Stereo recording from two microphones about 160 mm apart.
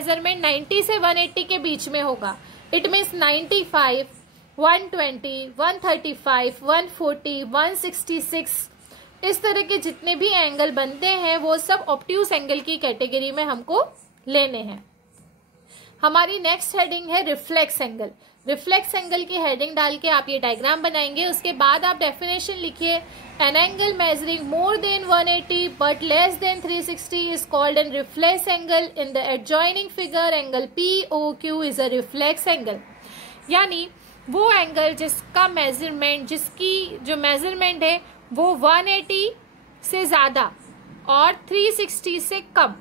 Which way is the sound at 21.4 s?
30° right (ahead or behind).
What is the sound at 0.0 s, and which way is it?
A woman's voice, 35° right (ahead or behind).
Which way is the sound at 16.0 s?
30° right (ahead or behind).